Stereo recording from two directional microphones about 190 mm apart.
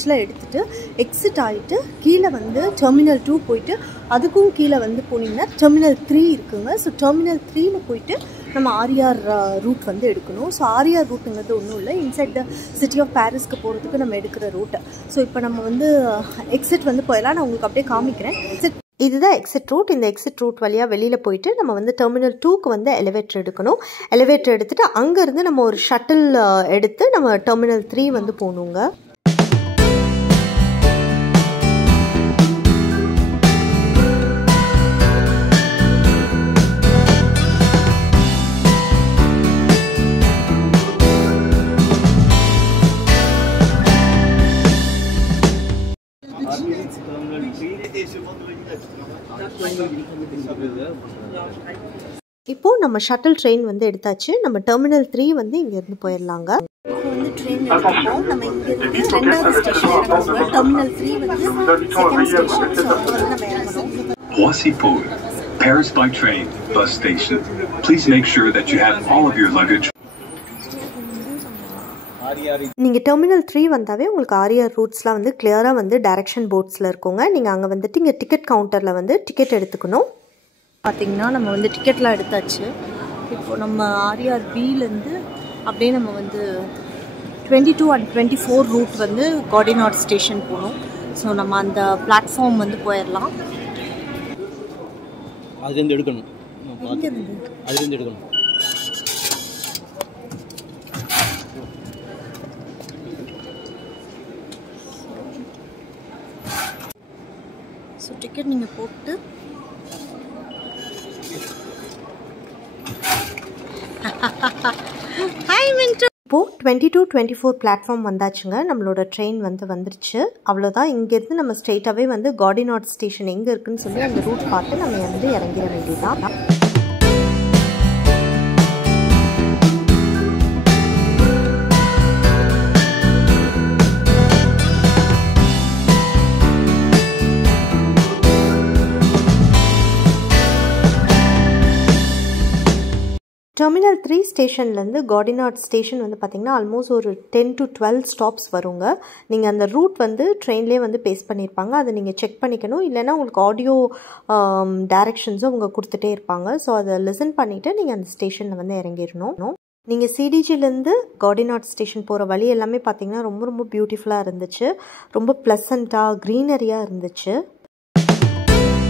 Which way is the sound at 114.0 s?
5° left (ahead or behind).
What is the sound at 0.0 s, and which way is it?
A woman's voice, 15° right (ahead or behind).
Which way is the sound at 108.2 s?
10° left (ahead or behind).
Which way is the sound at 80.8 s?
5° right (ahead or behind).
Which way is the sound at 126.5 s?
Centre (ahead or behind).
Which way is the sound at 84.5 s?
10° right (ahead or behind).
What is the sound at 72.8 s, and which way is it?
Speech, 15° left (ahead or behind).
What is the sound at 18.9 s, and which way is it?
Speech, 15° left (ahead or behind).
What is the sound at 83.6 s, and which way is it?
Speech, 10° right (ahead or behind).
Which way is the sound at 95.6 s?
35° left (ahead or behind).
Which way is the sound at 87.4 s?
15° right (ahead or behind).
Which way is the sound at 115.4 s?
Centre (ahead or behind).